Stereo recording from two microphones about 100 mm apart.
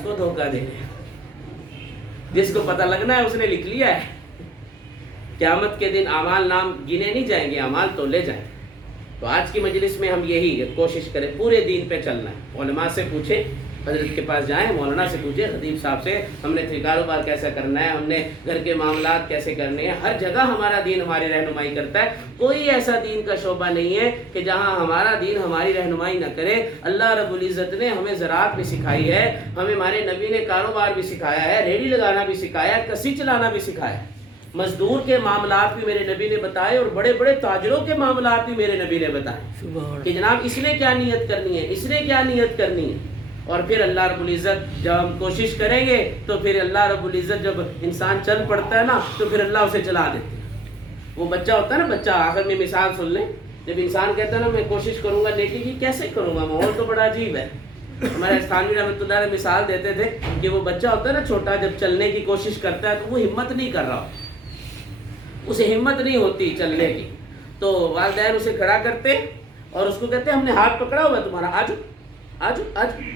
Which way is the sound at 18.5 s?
60° left (ahead or behind).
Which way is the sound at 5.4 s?
55° left (ahead or behind).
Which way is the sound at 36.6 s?
35° left (ahead or behind).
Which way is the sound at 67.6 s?
45° left (ahead or behind).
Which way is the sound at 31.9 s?
45° left (ahead or behind).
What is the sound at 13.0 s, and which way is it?
A man's voice, 60° left (ahead or behind).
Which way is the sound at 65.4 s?
45° left (ahead or behind).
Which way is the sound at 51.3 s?
45° left (ahead or behind).